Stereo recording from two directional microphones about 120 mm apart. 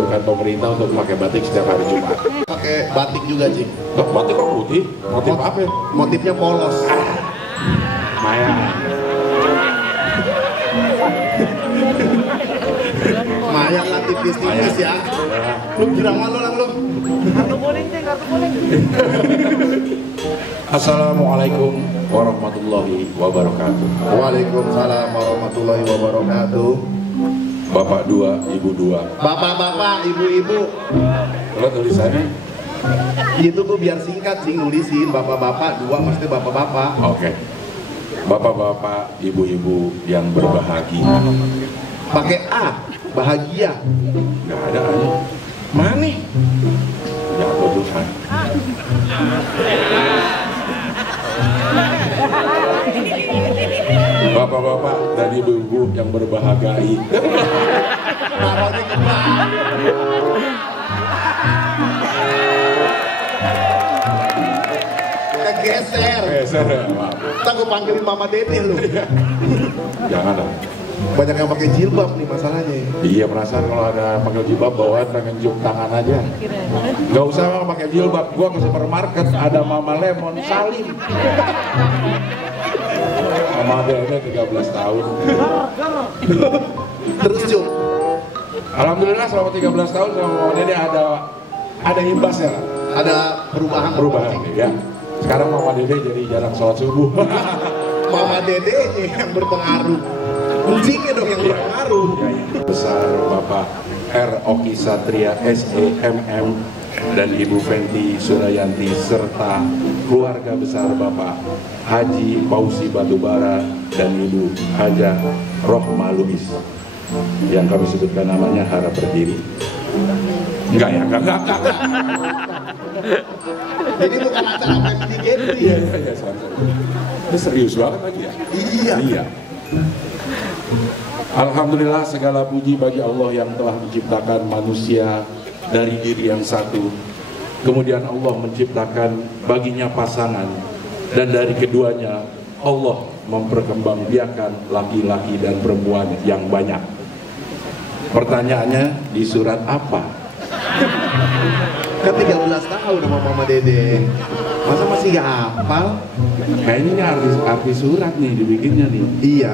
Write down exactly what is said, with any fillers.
bukan pemerintah untuk memakai batik setiap hari Jumat. Pakai batik juga sih. Oh, batik kok putih? Motif apa ya? Motifnya polos. Maya. Maya lah tipis-tipis ya. Lu kira malu lah lu. Kartu kuning deh, kartu kuning. Assalamualaikum warahmatullahi wabarakatuh. Waalaikumsalam warahmatullahi wabarakatuh. Bapak dua, ibu dua. Bapak-bapak, ibu-ibu. Lo tulisannya? Itu tuh biar singkat sih nulisin. Bapak-bapak dua, maksudnya bapak-bapak. Oke. Okay. Bapak-bapak, ibu-ibu yang berbahagia. Pakai A, bahagia. Nggak ada aja. Mana? Jatuh Tuhan. Bapak-bapak dan ibu-ibu yang berbahagia. Taruhnya kembang. Geser. Geser ya, Pak. Ntar gue panggilin Mama Dede lu. Jangan lah. Banyak yang pakai jilbab nih masalahnya. Iya, perasaan kalau ada pakai jilbab bawaan pengen cium tangan aja. Gak usah pakai jilbab. Gua ke supermarket ada Mama Lemon Salim. Mama Dede tiga belas tahun. Terus cium. Alhamdulillah selama tiga belas tahun sama Mama Dede ada ada imbasnya lah. Ada perubahan perubahan ya. Sekarang Mama Dede jadi jarang sholat subuh. Mama Dede yang berpengaruh. Kucingnya dong yang berpengaruh. Ya, ya. Besar Bapak R. Oki Satria S E M M dan Ibu Fenty Surayanti serta keluarga besar Bapak Haji Pausi Batubara dan Ibu Haja Rohma Lubis yang kami sebutkan namanya harap berdiri. Enggak ya, enggak, enggak, enggak, enggak. Jadi bukan acara family gathering. Iya, iya, iya, itu serius banget lagi ya? Iya. Iya. Alhamdulillah segala puji bagi Allah yang telah menciptakan manusia dari diri yang satu. Kemudian Allah menciptakan baginya pasangan dan dari keduanya Allah memperkembangbiakan laki-laki dan perempuan yang banyak. Pertanyaannya di surat apa? Kan tiga belas tahun sama Mama Dede. Masa masih gak hafal? Kayaknya ini artis, artis surat nih dibikinnya nih. Iya.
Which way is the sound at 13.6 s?
20° right (ahead or behind).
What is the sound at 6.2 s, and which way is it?
Speech, 20° right (ahead or behind).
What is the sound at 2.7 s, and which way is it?
Speech, 20° right (ahead or behind).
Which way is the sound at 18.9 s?
20° right (ahead or behind).